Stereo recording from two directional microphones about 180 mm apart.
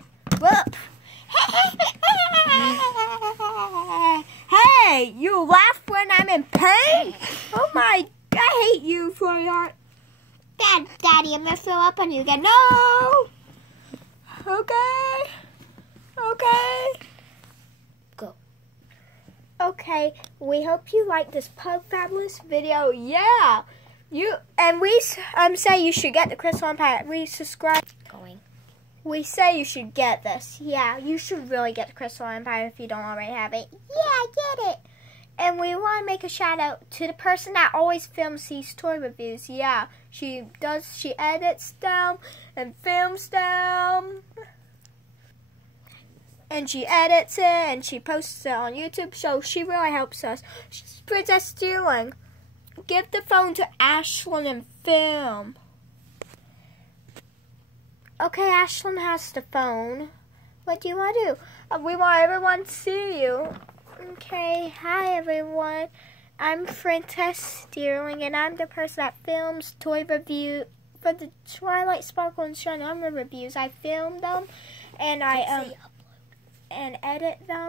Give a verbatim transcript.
Whoop. Hey, you laugh when I'm in pain? Oh my, I hate you, sweetheart. Dad, Daddy, I'm gonna throw up on you again. No! Okay. Okay. Go. Okay, we hope you like this Pug Fabulous video. Yeah. You and we um say you should get the Crystal Empire. We subscribe. Going. We say you should get this. Yeah, you should really get the Crystal Empire if you don't already have it. Yeah, get it. And we want to make a shout out to the person that always films these toy reviews. Yeah, she does. She edits them and films them. And she edits it and she posts it on YouTube. So she really helps us. She's Princess Sterling. Give the phone to Ashlyn and film. Okay, Ashlyn has the phone. What do you want to do? Uh, we want everyone to see you. Okay, hi everyone. I'm Princess Sterling, and I'm the person that films toy review for the Twilight Sparkle and Shine Armor reviews. I film them, and I um and edit them.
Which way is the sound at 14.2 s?
25° left (ahead or behind).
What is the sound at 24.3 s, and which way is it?
A woman's voice, 15° left (ahead or behind).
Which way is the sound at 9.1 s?
15° left (ahead or behind).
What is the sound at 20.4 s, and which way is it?
A woman's voice, 15° left (ahead or behind).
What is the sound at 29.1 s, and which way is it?
A woman's voice, 15° left (ahead or behind).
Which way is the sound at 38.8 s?
10° left (ahead or behind).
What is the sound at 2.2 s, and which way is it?
Babbling, 25° left (ahead or behind).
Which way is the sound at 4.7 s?
20° left (ahead or behind).